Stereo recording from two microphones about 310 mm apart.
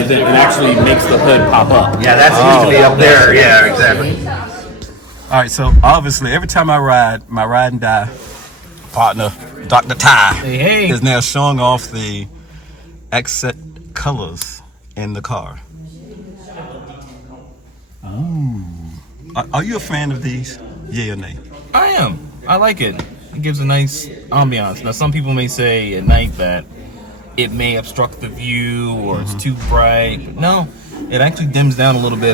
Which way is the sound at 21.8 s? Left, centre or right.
Right.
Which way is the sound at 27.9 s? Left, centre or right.
Right.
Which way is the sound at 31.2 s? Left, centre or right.
Right.